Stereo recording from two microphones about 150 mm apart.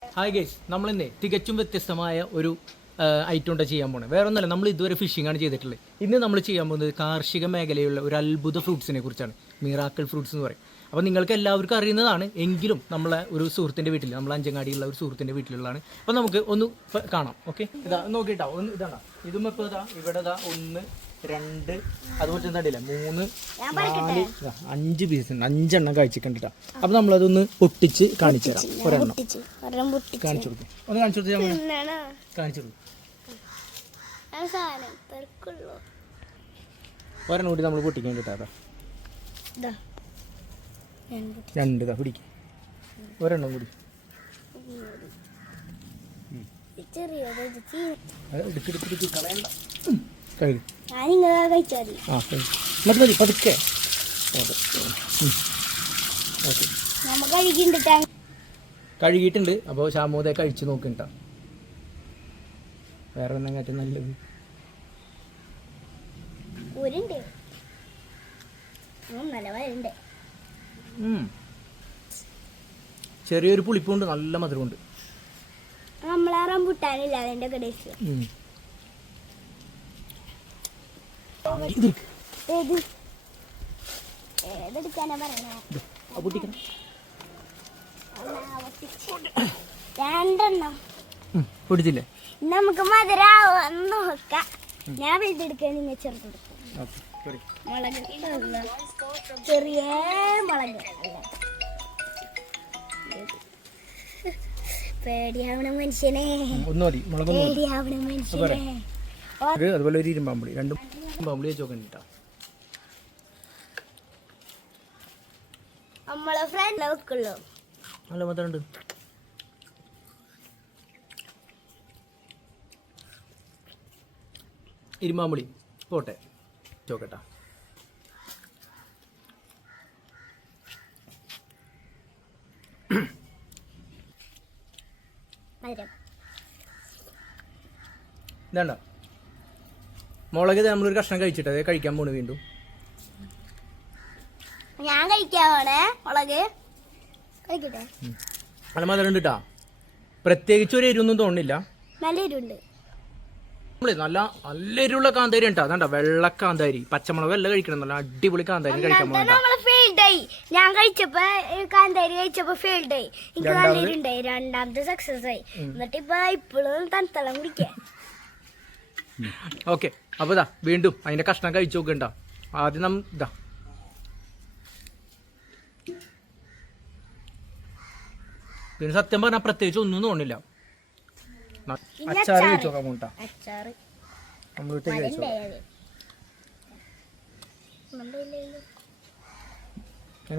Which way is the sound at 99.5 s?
40° right (ahead or behind).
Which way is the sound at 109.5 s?
15° right (ahead or behind).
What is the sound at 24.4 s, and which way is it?
Speech, 55° right (ahead or behind).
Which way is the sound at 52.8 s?
65° right (ahead or behind).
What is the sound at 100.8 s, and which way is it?
Speech, 90° right.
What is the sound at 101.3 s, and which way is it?
Music, 90° right.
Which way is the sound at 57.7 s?
50° right (ahead or behind).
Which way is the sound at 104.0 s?
90° right.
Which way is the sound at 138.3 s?
5° right (ahead or behind).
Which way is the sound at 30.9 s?
75° right (ahead or behind).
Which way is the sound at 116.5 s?
20° right (ahead or behind).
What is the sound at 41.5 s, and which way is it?
Speech, 55° right (ahead or behind).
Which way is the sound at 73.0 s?
15° right (ahead or behind).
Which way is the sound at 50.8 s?
40° right (ahead or behind).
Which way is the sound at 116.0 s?
25° right (ahead or behind).